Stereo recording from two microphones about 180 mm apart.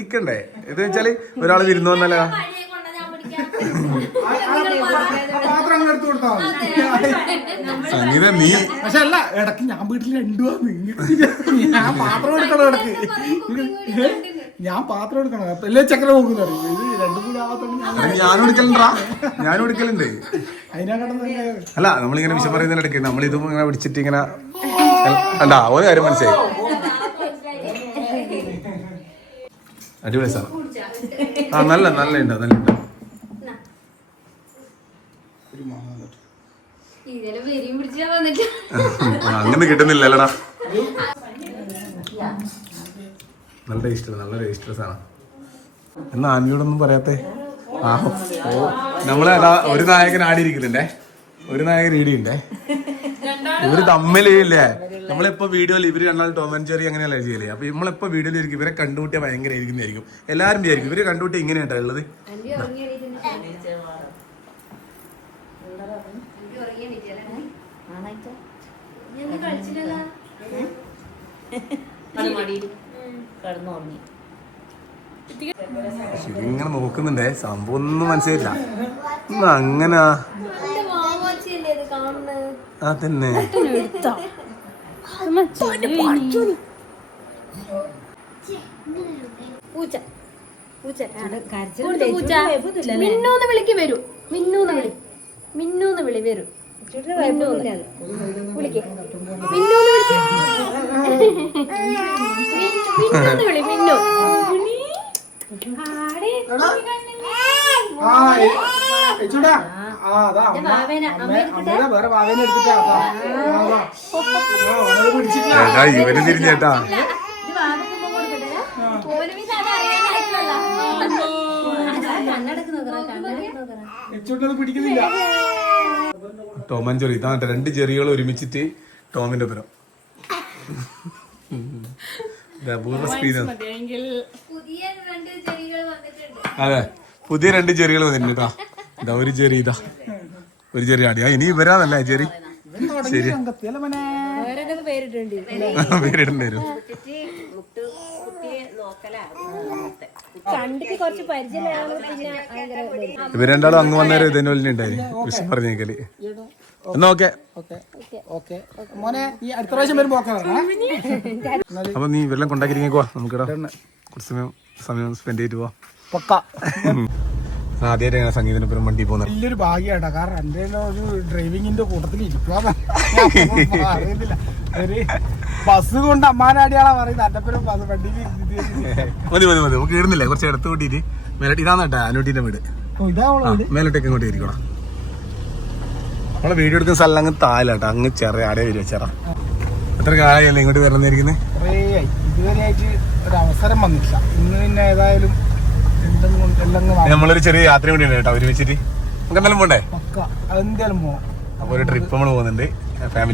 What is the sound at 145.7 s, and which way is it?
A man's voice, 10° left (ahead or behind).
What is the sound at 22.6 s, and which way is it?
A man's voice, 10° left (ahead or behind).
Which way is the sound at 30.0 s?
5° left (ahead or behind).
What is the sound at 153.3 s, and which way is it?
A man's voice, 15° left (ahead or behind).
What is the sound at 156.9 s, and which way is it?
A man's voice, 30° left (ahead or behind).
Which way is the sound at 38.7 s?
Centre (ahead or behind).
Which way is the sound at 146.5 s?
25° left (ahead or behind).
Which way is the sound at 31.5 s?
5° right (ahead or behind).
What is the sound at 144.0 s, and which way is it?
Speech, centre (ahead or behind).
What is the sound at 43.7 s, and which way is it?
Speech, 10° left (ahead or behind).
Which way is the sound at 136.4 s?
5° left (ahead or behind).